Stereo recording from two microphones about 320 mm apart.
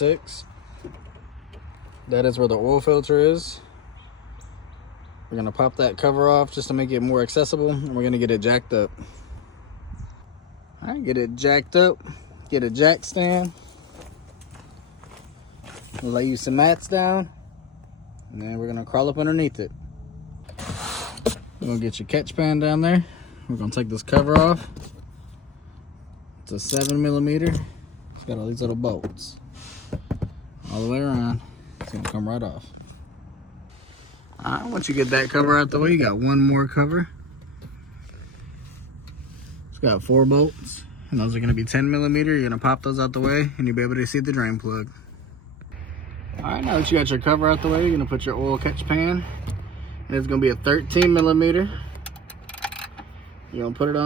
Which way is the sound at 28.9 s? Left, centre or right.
Centre.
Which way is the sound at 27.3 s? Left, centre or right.
Left.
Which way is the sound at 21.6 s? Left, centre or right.
Left.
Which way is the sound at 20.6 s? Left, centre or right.
Centre.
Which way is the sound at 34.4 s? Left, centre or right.
Centre.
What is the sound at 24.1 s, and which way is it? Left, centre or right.
Speech, centre.